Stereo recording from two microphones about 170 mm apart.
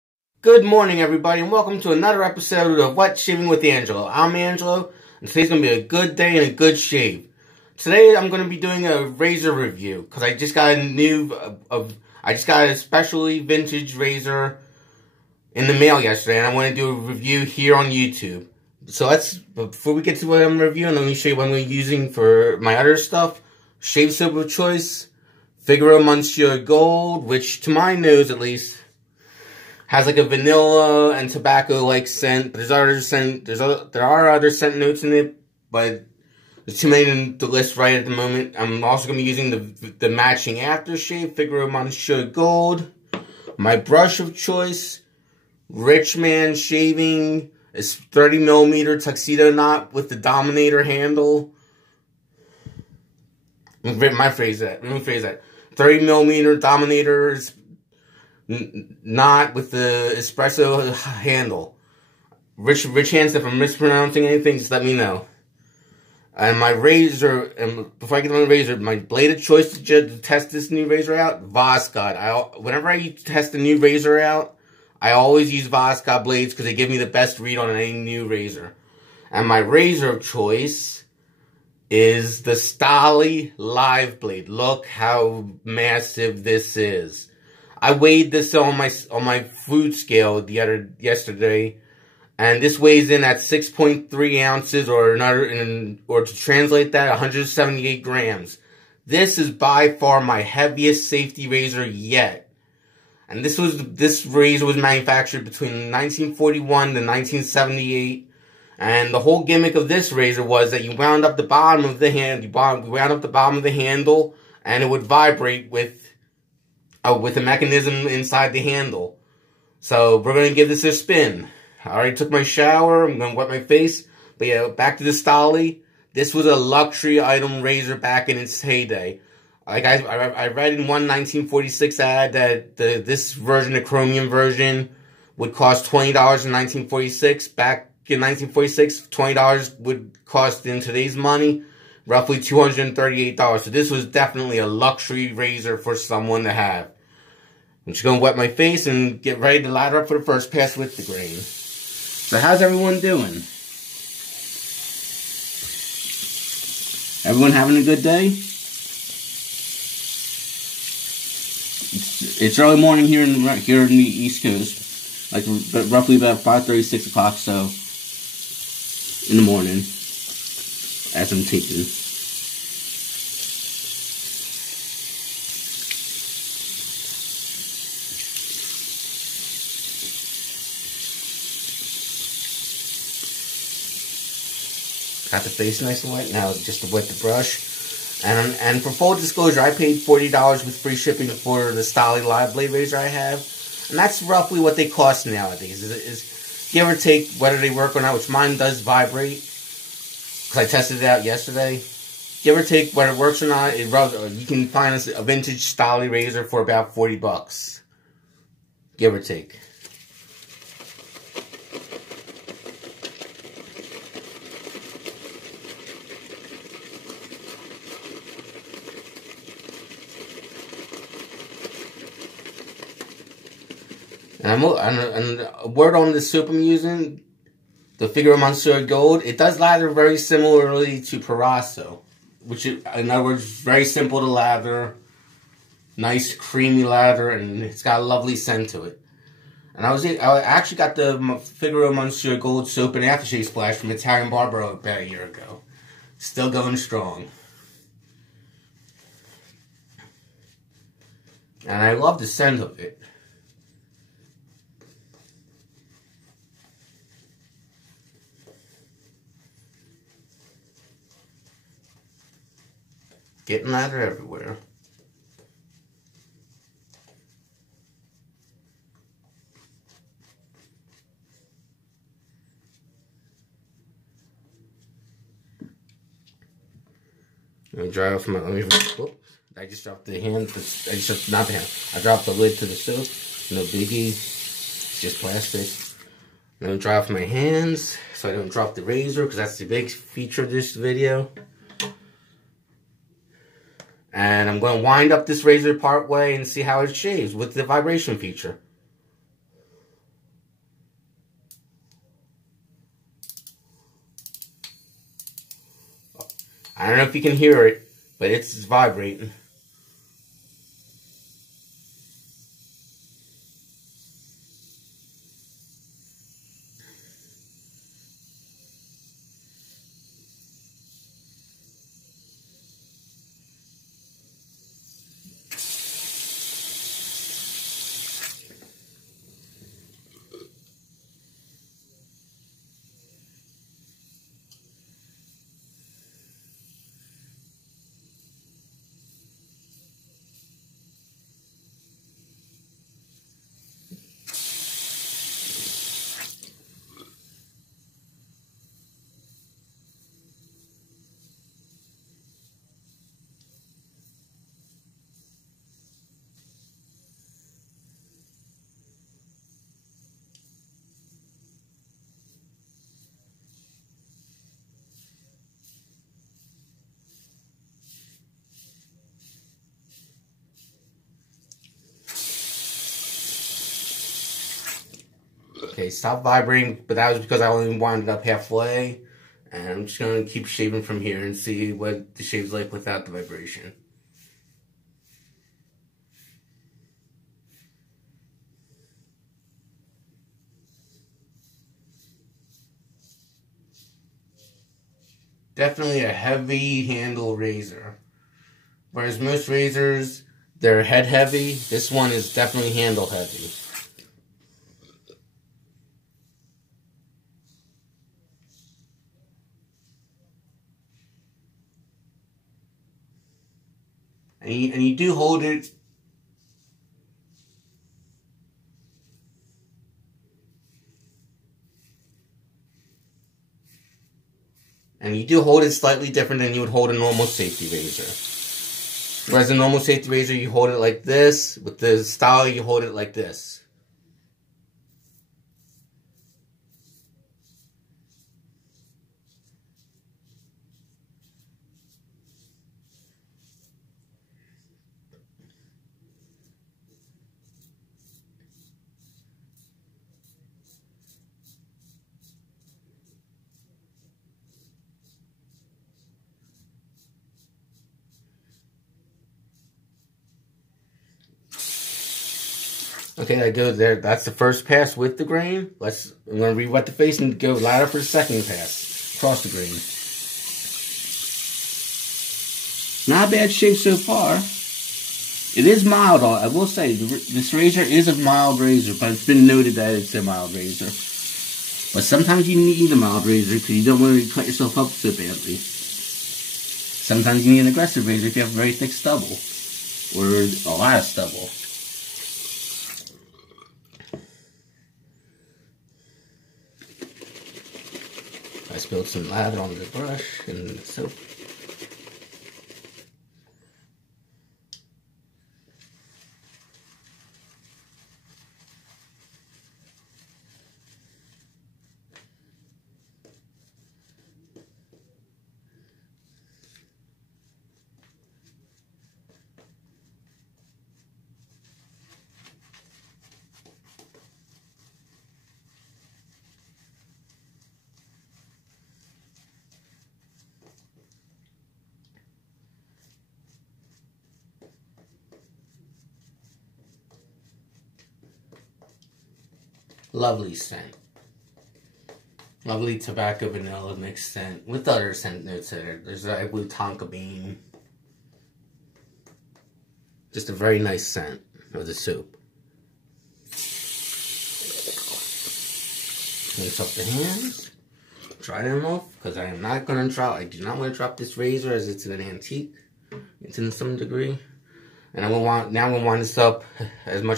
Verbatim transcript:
Good morning, everybody, and welcome to another episode of What's Shaving with Angelo. I'm Angelo, and today's going to be a good day and a good shave. Today, I'm going to be doing a razor review, because I just got a new, uh, uh, I just got a specially vintage razor in the mail yesterday, and I want to do a review here on YouTube. So let's, before we get to what I'm reviewing, let me show you what I'm using for my other stuff. Shave soap of choice, Figaro Monsieur Gold, which to my nose at least, has like a vanilla and tobacco-like scent. There's other scent. There's other. There are other scent notes in it, but there's too many to list right at the moment. I'm also going to be using the the matching aftershave, Figaro Monsieur Gold. My brush of choice, Richman Shaving, is thirty millimeter tuxedo knot with the Dominator handle. My phrase that. Let me phrase that. thirty millimeter Dominators. Not with the espresso handle. Rich, Rich Hands, if I'm mispronouncing anything, just let me know. And my razor, and before I get on the razor, my blade of choice to, to test this new razor out, Voskhod. I, whenever I test a new razor out, I always use Voskhod blades because they give me the best read on any new razor. And my razor of choice is the Stolly Live Blade. Look how massive this is. I weighed this on my on my food scale the other yesterday, and this weighs in at six point three ounces, or another, in, or to translate that, one hundred seventy-eight grams. This is by far my heaviest safety razor yet, and this was this razor was manufactured between nineteen forty-one to nineteen seventy-eight, and the whole gimmick of this razor was that you wound up the bottom of the hand, you wound, you wound up the bottom of the handle, and it would vibrate with. Uh, with a mechanism inside the handle. So we're going to give this a spin. I already took my shower. I'm going to wipe my face. But yeah, back to the Stolly. This was a luxury item razor back in its heyday. Like I, I, I read in one nineteen forty-six ad that the, this version, the chromium version, would cost twenty dollars in nineteen forty-six. Back in nineteen forty-six, twenty dollars would cost in today's money roughly two hundred thirty-eight dollars. So this was definitely a luxury razor for someone to have. I'm just going to wet my face and get ready to ladder up for the first pass with the grain. So how's everyone doing? Everyone having a good day? It's, it's early morning here in, here in the East Coast. Like roughly about five thirty, six o'clock so in the morning as I'm taping. Got the face nice and wet. Now just to wet the brush. And and for full disclosure, I paid forty dollars with free shipping for the Stolly Live Blade razor I have. And that's roughly what they cost nowadays. Is, is give or take whether they work or not, which mine does vibrate. Because I tested it out yesterday. Give or take whether it works or not, it, you can find a vintage Stolly razor for about forty bucks. Give or take. And, I'm, and a word on the soap I'm using, the Figaro Monsieur Gold, it does lather very similarly to Proraso, which is, in other words, very simple to lather, nice creamy lather, and it's got a lovely scent to it. And I was I actually got the Figaro Monsieur Gold soap and aftershave splash from Italian Barber about a year ago. Still going strong. And I love the scent of it. Getting lather everywhere. Let me dry off my. Let me. Whoop, I just dropped the hand. I just dropped, not the hand. I dropped the lid to the soap. No biggie. It's just plastic. Let me dry off my hands so I don't drop the razor, because that's the big feature of this video. And I'm going to wind up this razor part way and see how it shaves with the vibration feature. I don't know if you can hear it, but it's vibrating. Okay, stop vibrating, but that was because I only wound it up halfway. And I'm just going to keep shaving from here and see what the shave's like without the vibration. Definitely a heavy handle razor. Whereas most razors, they're head heavy. This one is definitely handle heavy. And you, and you do hold it. And you do hold it slightly different than you would hold a normal safety razor. Whereas a normal safety razor, you hold it like this. With the style, you hold it like this. Okay, I go there. That's the first pass with the grain. Let's. I'm gonna re-wet the face and go ladder for the second pass across the grain. Not a bad shave so far. It is mild. I will say this razor is a mild razor, but it's been noted that it's a mild razor. But sometimes you need a mild razor because you don't want to cut yourself up so badly. Sometimes you need an aggressive razor if you have very thick stubble or a lot of stubble. I spilled some lather on the brush and soap. Lovely scent. Lovely tobacco vanilla mixed scent with other scent notes in it. There's a blue tonka bean. Just a very nice scent of the soap. Rinse off the hands. Dry them off because I am not going to drop. I do not want to drop this razor as it's an antique. It's in some degree. And I will want now. I will wind this up as much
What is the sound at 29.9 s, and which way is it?
Speech, 10° left (ahead or behind).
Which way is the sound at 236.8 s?
20° left (ahead or behind).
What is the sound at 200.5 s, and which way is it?
Speech, 20° left (ahead or behind).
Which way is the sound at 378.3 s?
20° left (ahead or behind).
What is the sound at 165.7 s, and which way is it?
Speech, 35° left (ahead or behind).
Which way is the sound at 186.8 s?
25° left (ahead or behind).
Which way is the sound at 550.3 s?
20° left (ahead or behind).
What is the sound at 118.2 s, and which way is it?
Speech, 10° left (ahead or behind).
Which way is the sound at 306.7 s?
15° left (ahead or behind).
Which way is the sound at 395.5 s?
20° left (ahead or behind).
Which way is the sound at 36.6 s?
20° left (ahead or behind).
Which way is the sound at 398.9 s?
20° left (ahead or behind).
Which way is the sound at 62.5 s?
5° left (ahead or behind).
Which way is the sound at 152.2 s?
35° left (ahead or behind).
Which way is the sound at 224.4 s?
20° left (ahead or behind).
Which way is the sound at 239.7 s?
25° left (ahead or behind).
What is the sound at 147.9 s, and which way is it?
Speech, 10° left (ahead or behind).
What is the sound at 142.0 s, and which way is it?
Speech, 15° left (ahead or behind).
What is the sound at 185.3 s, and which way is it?
Speech, 25° left (ahead or behind).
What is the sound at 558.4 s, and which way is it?
Speech, centre (ahead or behind).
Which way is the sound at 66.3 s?
15° left (ahead or behind).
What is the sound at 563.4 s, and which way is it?
Speech, 15° right (ahead or behind).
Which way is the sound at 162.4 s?
40° left (ahead or behind).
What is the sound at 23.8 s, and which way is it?
Speech, 15° left (ahead or behind).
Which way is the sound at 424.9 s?
20° left (ahead or behind).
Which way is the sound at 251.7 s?
30° left (ahead or behind).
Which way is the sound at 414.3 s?
20° left (ahead or behind).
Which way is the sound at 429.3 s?
25° left (ahead or behind).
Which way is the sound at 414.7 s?
20° left (ahead or behind).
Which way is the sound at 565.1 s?
20° left (ahead or behind).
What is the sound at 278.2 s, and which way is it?
Speech, 10° right (ahead or behind).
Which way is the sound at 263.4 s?
15° left (ahead or behind).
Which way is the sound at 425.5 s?
20° left (ahead or behind).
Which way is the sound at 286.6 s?
5° left (ahead or behind).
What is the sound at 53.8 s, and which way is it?
Speech, 20° left (ahead or behind).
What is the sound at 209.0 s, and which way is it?
Speech, 20° left (ahead or behind).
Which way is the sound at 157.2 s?
40° left (ahead or behind).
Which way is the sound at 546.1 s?
20° left (ahead or behind).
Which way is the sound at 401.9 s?
30° left (ahead or behind).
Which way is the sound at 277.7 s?
10° left (ahead or behind).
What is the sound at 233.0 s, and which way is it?
Speech, 25° left (ahead or behind).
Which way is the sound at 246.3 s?
20° left (ahead or behind).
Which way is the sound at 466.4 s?
25° left (ahead or behind).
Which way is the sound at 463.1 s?
25° left (ahead or behind).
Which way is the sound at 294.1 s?
15° left (ahead or behind).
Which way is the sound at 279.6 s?
15° left (ahead or behind).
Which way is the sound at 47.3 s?
20° left (ahead or behind).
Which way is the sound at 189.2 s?
20° left (ahead or behind).